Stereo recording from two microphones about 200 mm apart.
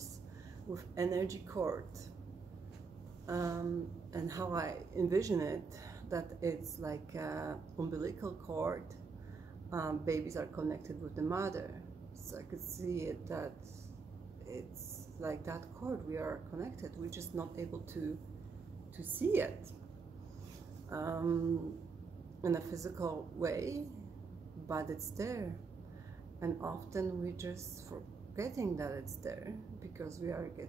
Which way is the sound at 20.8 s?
15° right (ahead or behind).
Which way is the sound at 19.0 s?
10° right (ahead or behind).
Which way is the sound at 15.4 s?
15° right (ahead or behind).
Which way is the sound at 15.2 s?
15° right (ahead or behind).